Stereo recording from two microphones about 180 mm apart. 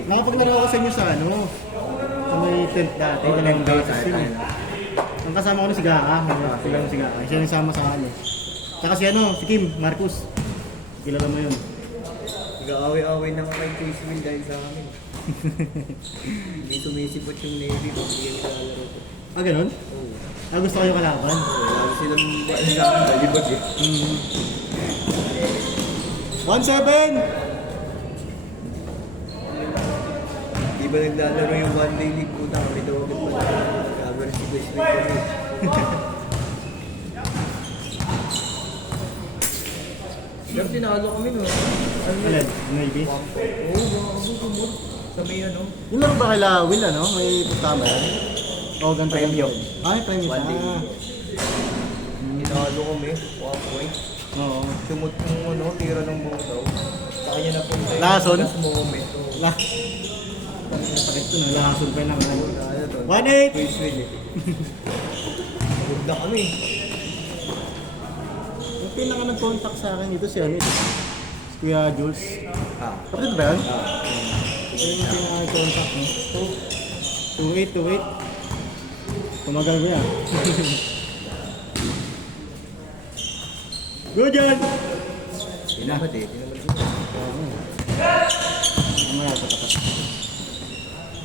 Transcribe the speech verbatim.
Nakapaglaro ako sa inyo sa ano, sa may tent dati, dalawang beses yun eh. Ang kasama ko na si Gaka, sila si Gaka, siya yung sama sa ano. Tsaka si ano, si Kim, Marcus, kilala mo yun. Nag-away-away na nga kay Chris Will dahil sa amin. Hindi sumisipot yung Navy kung hindi yung nilalaro ko. Ah, ganun? Oo. Ah, gusto kayo kalaban? Oo, lalo silang baan sa akin, balibag eh. Mm. one seven! Di ba naglalaro yung one day league puta kami daw agad pala. Cover si Chris Will kami. Siyempre, tinalo kami no? Ano yun? Navy? Oo, mga kabukubot. Sa may ano? Yung lang ba kaila Will ano? May pagtama yan? Oo, ganito premium. Ah, may premium. One day. Tinalo kami, one point. Oo. Sumot yung ano, tira ng buong daw. Sa kanya na punta yung lason? Last moment. La Sakit ito na, lason pa lang. one eight! Chris Will eh. Pagod na kami. Yung pinaka nag-contact sa akin dito si ano ito. Si Kuya Jules. Ah. Kapatid ba yan? Ah. Ito yung pinaka nag-contact mo. two eight, two eight. Tumagal ko yan. Go dyan! Tinamat eh. Tinamat eh. Oo. Mamaya, tatapat.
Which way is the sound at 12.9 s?
65° left (ahead or behind).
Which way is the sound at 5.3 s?
55° left (ahead or behind).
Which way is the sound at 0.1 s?
55° left (ahead or behind).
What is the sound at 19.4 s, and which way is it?
A man's voice, 50° left (ahead or behind).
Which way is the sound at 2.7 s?
55° left (ahead or behind).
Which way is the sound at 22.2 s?
10° right (ahead or behind).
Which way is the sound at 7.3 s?
45° left (ahead or behind).